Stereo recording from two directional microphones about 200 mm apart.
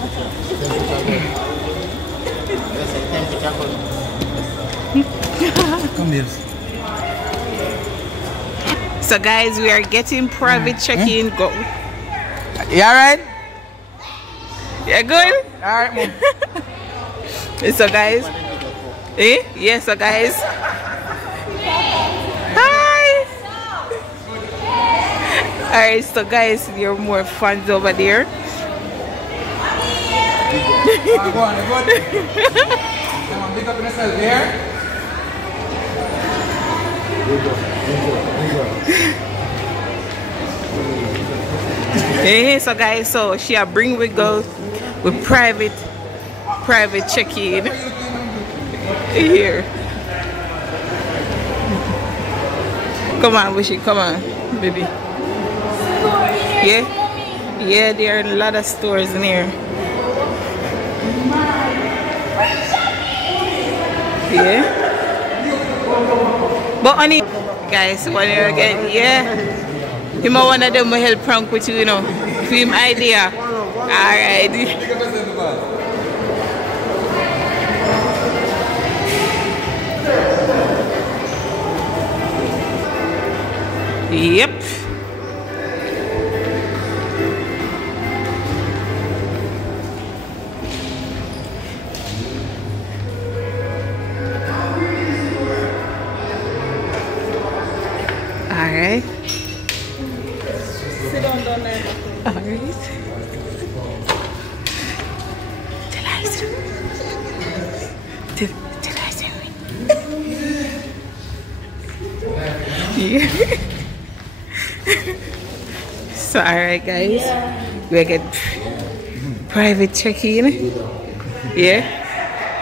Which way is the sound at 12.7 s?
Centre (ahead or behind).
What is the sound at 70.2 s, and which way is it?
A man's voice, 5° right (ahead or behind).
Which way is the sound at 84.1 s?
Centre (ahead or behind).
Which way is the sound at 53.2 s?
15° right (ahead or behind).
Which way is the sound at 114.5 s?
10° right (ahead or behind).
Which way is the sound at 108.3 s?
15° right (ahead or behind).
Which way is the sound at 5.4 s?
Centre (ahead or behind).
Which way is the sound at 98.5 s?
15° right (ahead or behind).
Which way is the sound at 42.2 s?
10° right (ahead or behind).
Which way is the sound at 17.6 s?
10° right (ahead or behind).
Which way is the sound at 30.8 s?
5° right (ahead or behind).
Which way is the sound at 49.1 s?
5° right (ahead or behind).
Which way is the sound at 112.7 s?
25° right (ahead or behind).